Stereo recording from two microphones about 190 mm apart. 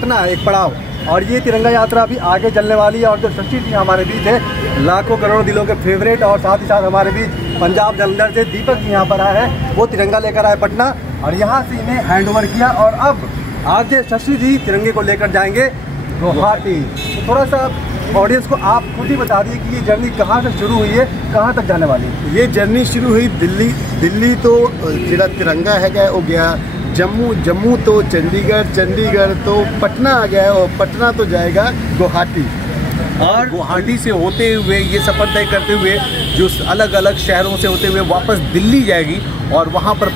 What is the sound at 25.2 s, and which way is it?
Speech, 15° right (ahead or behind).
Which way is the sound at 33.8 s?
5° left (ahead or behind).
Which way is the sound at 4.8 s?
10° right (ahead or behind).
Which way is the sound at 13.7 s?
15° right (ahead or behind).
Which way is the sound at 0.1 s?
20° right (ahead or behind).